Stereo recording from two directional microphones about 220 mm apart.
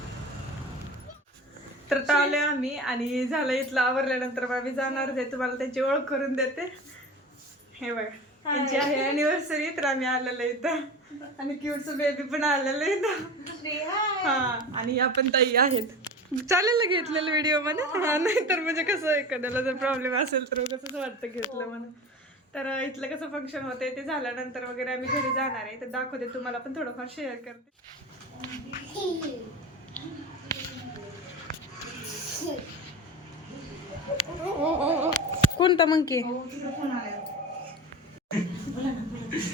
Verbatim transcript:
तर आले आम्ही आणि झालं इथलं आवरल्यानंतर बाबी जाणार होते, तुम्हाला त्याची ओळख करून देते. हे बघा त्यांची आहे अॅनिव्हर्सरी, तर आम्ही आलेलो इथं आणि क्यूटचं बेबी पण आलेलं इथं. हा आणि आपण ताई आहेत. चालेल घेतलेलं व्हिडिओ मध्ये, हा नाही तर म्हणजे कसं एखाद्याला जर प्रॉब्लेम असेल तर कसंच वाटतं घेतलं म्हणून. तर इथलं कसं फंक्शन होते ते झाल्यानंतर वगैरे आम्ही घरी जाणार आहे, तर दाखवते तुम्हाला पण थोडंफार शेअर करते. कोणता मंकी?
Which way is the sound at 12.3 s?
Centre (ahead or behind).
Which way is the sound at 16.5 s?
15° right (ahead or behind).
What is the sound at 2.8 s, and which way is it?
A woman's voice, centre (ahead or behind).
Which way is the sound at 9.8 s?
Centre (ahead or behind).